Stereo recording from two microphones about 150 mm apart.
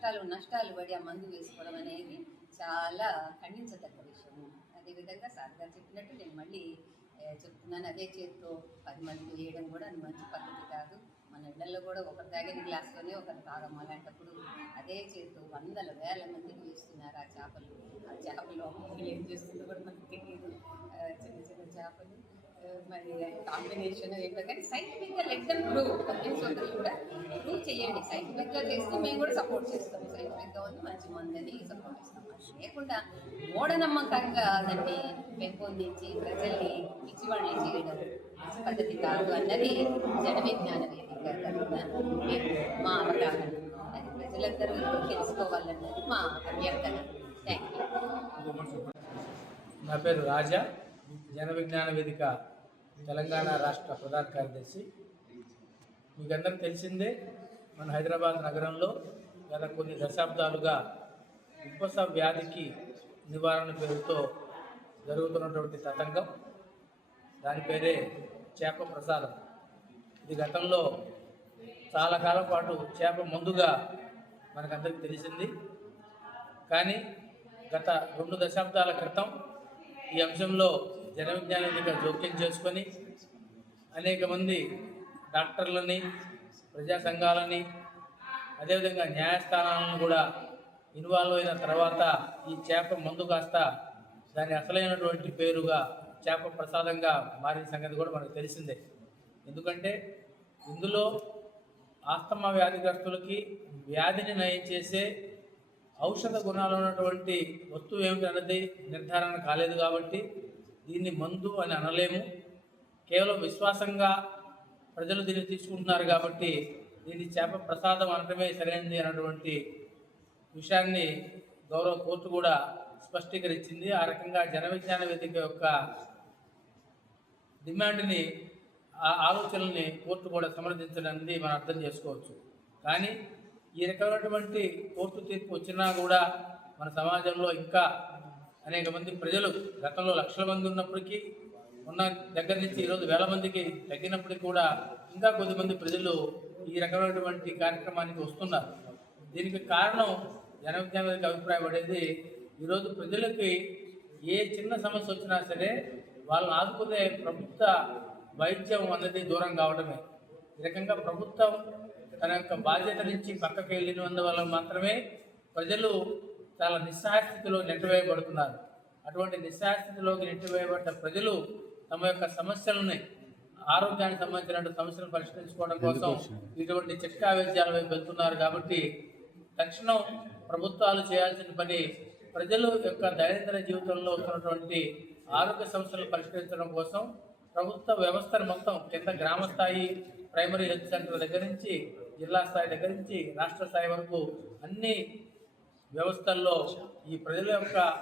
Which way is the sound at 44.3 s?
5° right (ahead or behind).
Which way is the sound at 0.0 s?
5° right (ahead or behind).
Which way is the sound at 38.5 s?
5° right (ahead or behind).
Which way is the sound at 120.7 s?
10° right (ahead or behind).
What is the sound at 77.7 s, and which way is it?
A man's voice, 10° right (ahead or behind).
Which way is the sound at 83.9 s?
10° right (ahead or behind).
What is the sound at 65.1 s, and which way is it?
A man's voice, 10° right (ahead or behind).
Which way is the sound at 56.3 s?
10° right (ahead or behind).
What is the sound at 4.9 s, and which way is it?
A man's voice, 10° right (ahead or behind).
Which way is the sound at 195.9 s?
5° right (ahead or behind).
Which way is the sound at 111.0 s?
10° right (ahead or behind).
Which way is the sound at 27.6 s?
5° right (ahead or behind).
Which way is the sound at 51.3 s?
5° right (ahead or behind).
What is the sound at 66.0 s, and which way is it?
A man's voice, 10° right (ahead or behind).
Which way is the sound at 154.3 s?
10° right (ahead or behind).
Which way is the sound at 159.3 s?
5° right (ahead or behind).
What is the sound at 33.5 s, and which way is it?
A woman's voice, 5° right (ahead or behind).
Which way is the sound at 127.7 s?
10° right (ahead or behind).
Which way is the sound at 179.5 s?
5° right (ahead or behind).